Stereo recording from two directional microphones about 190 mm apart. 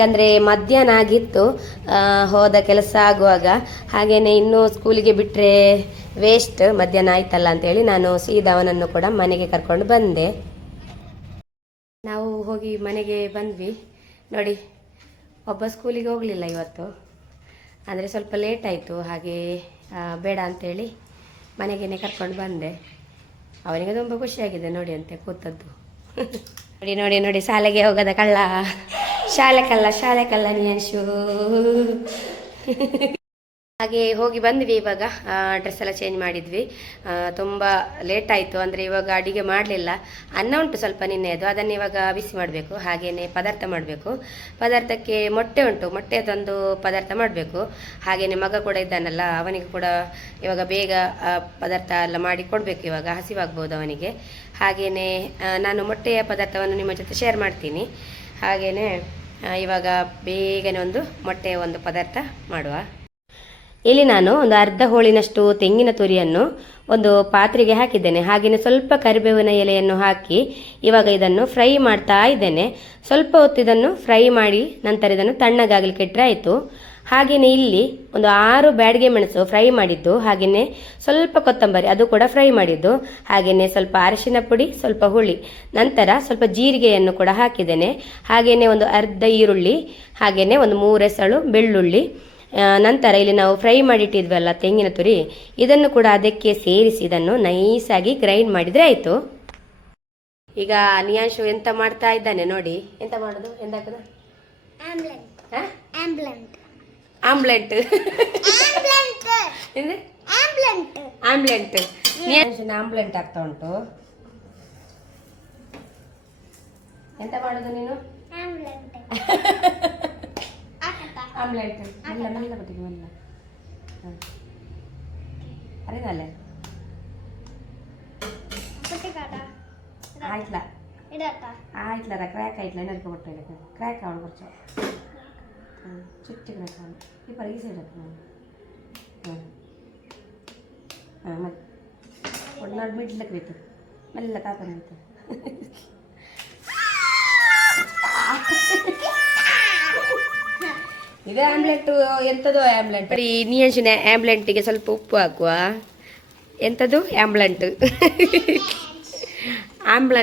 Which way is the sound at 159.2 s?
10° right (ahead or behind).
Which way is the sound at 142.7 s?
15° right (ahead or behind).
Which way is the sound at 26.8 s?
Centre (ahead or behind).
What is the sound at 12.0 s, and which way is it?
A woman's voice, 10° right (ahead or behind).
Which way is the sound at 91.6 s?
5° left (ahead or behind).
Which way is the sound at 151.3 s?
20° right (ahead or behind).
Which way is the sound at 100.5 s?
10° right (ahead or behind).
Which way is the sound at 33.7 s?
5° left (ahead or behind).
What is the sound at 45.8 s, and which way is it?
A woman's voice, centre (ahead or behind).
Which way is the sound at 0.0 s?
30° left (ahead or behind).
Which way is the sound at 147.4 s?
Centre (ahead or behind).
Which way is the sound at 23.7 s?
10° right (ahead or behind).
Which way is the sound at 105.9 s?
10° left (ahead or behind).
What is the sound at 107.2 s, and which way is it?
A woman's voice, 10° right (ahead or behind).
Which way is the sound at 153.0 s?
Centre (ahead or behind).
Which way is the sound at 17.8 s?
5° right (ahead or behind).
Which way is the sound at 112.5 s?
25° right (ahead or behind).